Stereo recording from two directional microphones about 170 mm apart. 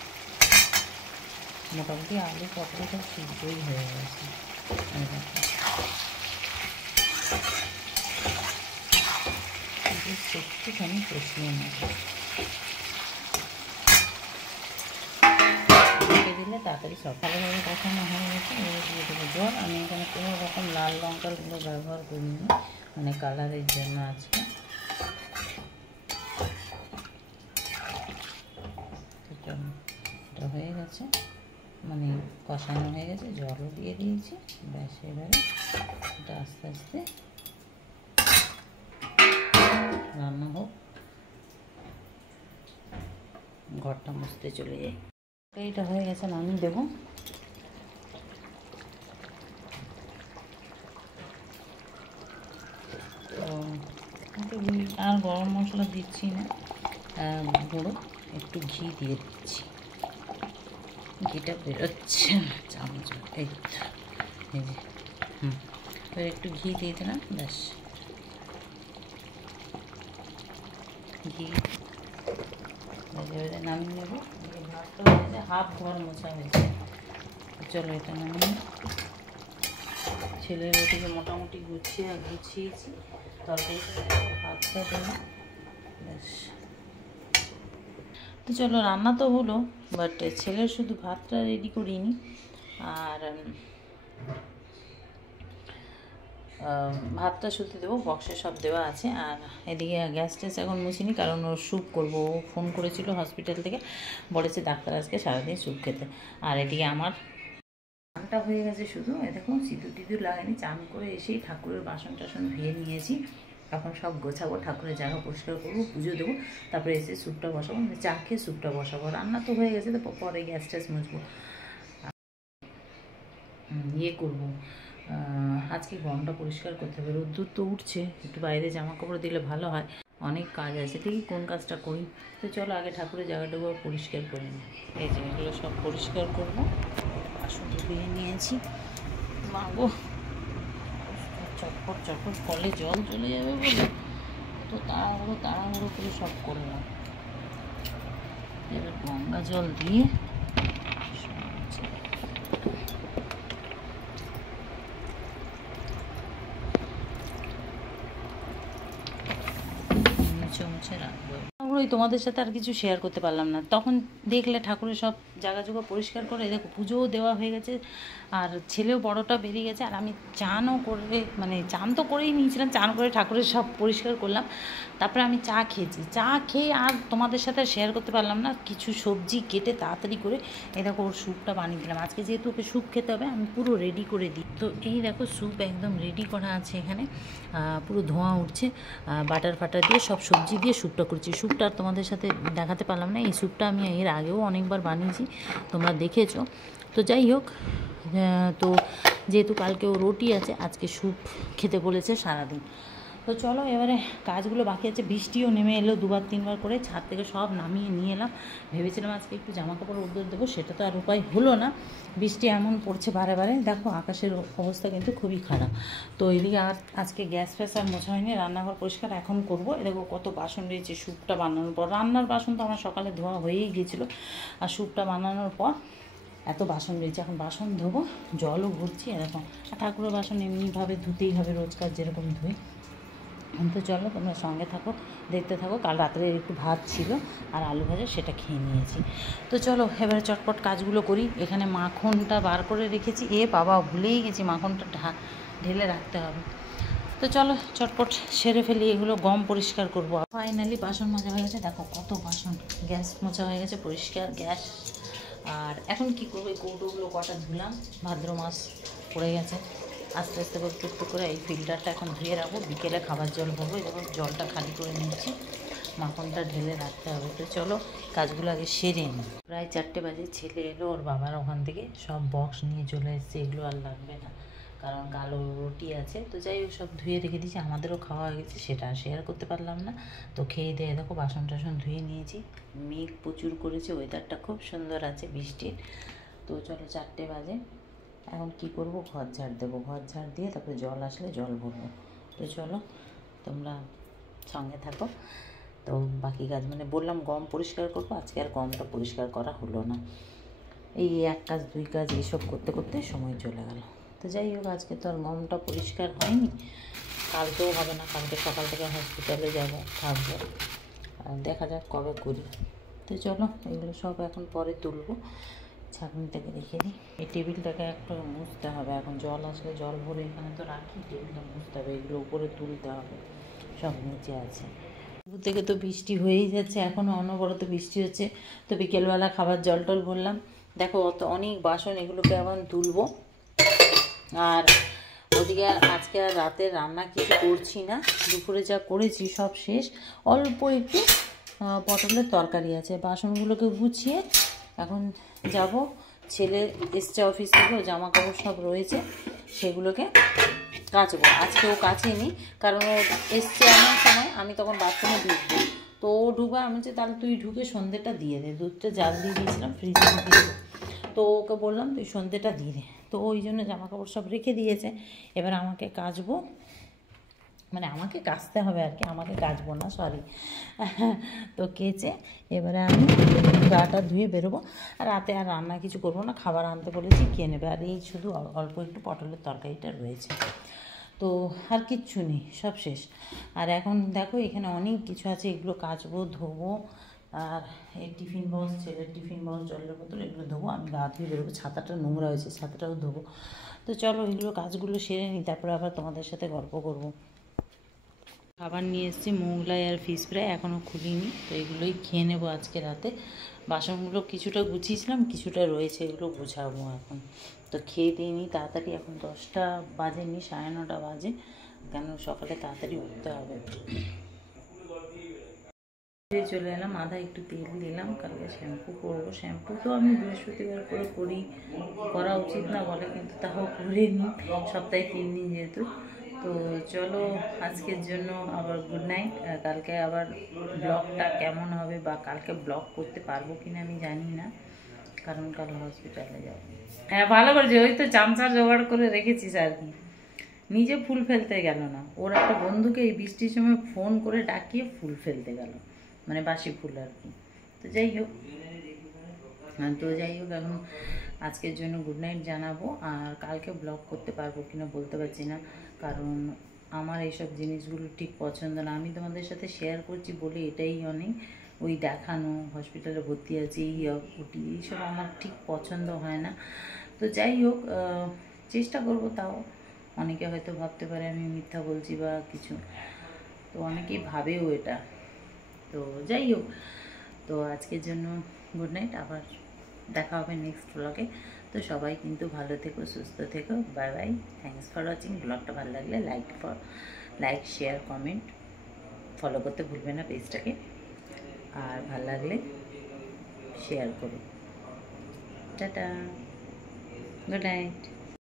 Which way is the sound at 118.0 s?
15° right (ahead or behind).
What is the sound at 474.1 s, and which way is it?
Speech, 5° right (ahead or behind).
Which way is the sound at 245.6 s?
15° left (ahead or behind).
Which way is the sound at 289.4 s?
15° left (ahead or behind).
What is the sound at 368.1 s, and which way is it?
A woman's voice, 20° left (ahead or behind).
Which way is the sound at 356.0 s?
25° left (ahead or behind).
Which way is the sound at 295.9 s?
10° left (ahead or behind).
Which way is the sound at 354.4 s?
20° left (ahead or behind).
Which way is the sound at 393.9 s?
10° left (ahead or behind).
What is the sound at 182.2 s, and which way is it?
A woman's voice, 5° right (ahead or behind).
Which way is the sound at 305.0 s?
20° left (ahead or behind).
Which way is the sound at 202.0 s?
15° left (ahead or behind).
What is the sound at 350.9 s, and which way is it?
Chopping, 15° left (ahead or behind).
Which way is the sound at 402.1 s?
15° right (ahead or behind).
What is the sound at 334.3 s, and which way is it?
A woman's voice, 10° left (ahead or behind).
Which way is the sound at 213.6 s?
20° left (ahead or behind).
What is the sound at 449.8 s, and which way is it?
A woman's voice, 10° right (ahead or behind).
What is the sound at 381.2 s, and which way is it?
A woman's voice, 25° left (ahead or behind).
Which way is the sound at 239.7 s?
Centre (ahead or behind).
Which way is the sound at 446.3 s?
10° right (ahead or behind).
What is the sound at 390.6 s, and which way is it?
A woman's voice, 10° left (ahead or behind).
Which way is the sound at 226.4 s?
20° left (ahead or behind).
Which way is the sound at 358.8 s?
5° left (ahead or behind).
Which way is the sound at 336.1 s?
5° left (ahead or behind).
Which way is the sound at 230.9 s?
15° left (ahead or behind).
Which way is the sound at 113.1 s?
25° right (ahead or behind).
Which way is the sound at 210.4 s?
35° left (ahead or behind).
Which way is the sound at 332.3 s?
15° left (ahead or behind).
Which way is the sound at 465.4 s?
10° right (ahead or behind).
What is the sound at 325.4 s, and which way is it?
A woman's voice, 5° left (ahead or behind).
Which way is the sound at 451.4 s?
10° right (ahead or behind).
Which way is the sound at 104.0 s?
5° left (ahead or behind).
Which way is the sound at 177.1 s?
10° right (ahead or behind).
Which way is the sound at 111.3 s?
20° right (ahead or behind).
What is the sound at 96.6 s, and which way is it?
A man's voice, centre (ahead or behind).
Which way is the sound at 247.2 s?
5° right (ahead or behind).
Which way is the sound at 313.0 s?
25° left (ahead or behind).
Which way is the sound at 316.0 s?
15° left (ahead or behind).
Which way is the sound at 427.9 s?
15° right (ahead or behind).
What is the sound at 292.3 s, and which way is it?
Speech, 10° left (ahead or behind).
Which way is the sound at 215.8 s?
30° left (ahead or behind).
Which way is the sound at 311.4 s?
25° left (ahead or behind).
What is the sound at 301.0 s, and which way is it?
Speech, 5° left (ahead or behind).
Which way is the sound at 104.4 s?
20° left (ahead or behind).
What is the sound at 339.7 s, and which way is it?
Dishes, 20° left (ahead or behind).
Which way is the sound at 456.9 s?
10° right (ahead or behind).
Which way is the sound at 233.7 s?
15° left (ahead or behind).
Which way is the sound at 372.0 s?
20° left (ahead or behind).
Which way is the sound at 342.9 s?
35° left (ahead or behind).